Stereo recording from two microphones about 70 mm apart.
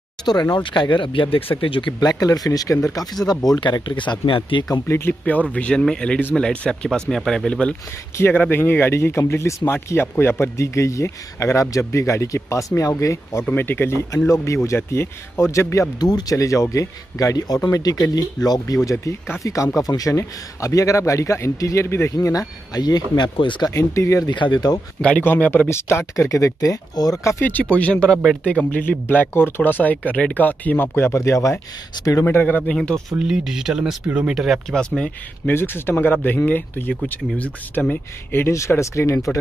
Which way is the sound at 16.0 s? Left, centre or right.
Left.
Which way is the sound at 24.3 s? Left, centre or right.
Left.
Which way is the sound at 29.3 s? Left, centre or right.
Left.